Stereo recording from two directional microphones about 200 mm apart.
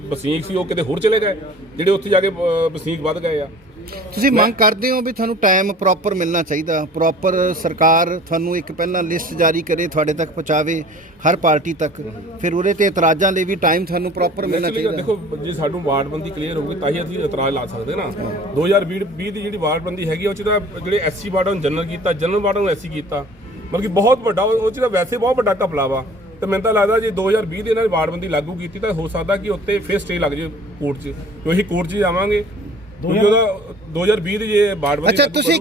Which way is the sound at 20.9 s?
30° right (ahead or behind).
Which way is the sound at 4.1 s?
45° right (ahead or behind).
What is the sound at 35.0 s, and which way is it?
Speech, 55° right (ahead or behind).